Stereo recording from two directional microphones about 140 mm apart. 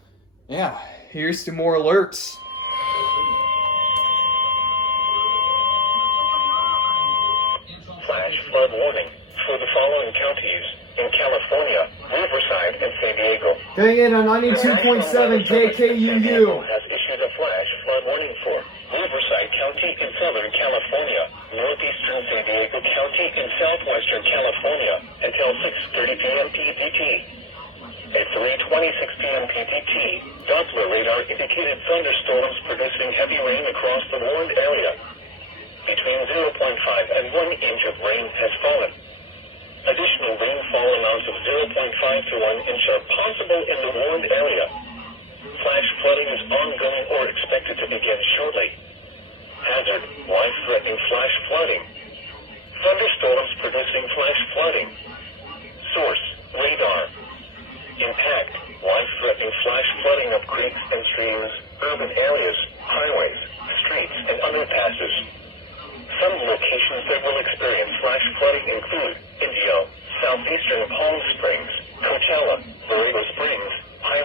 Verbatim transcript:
Yeah, here's to more alerts. Flash flood warning for the following counties in California, Riverside, and San Diego. Hang in on ninety-two point seven K K U U. Has issued a flash flood warning for Riverside County in Southern California, Northeastern San Diego County in Southwestern California until six thirty p m P D T. At three twenty-six p m P D T, Doppler radar indicated thunderstorms producing heavy rain across the warned area. Between zero point five and one inch of rain has fallen. Additional rainfall amounts of zero point five to one inch are possible in the warned area. Flash flooding is ongoing or expected to begin shortly. Hazard, life-threatening flash flooding. Thunderstorms producing flash flooding. Source, radar. Impact, life-threatening flash flooding of creeks and streams, urban areas, highways, streets, and underpasses. Some locations that will experience flash flooding include Indio, southeastern Palm Springs, Coachella, Laredo Springs,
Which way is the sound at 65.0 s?
55° left (ahead or behind).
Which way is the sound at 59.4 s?
50° left (ahead or behind).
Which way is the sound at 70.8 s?
25° left (ahead or behind).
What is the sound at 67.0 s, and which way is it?
Speech, 25° left (ahead or behind).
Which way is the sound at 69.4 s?
25° left (ahead or behind).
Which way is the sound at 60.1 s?
25° left (ahead or behind).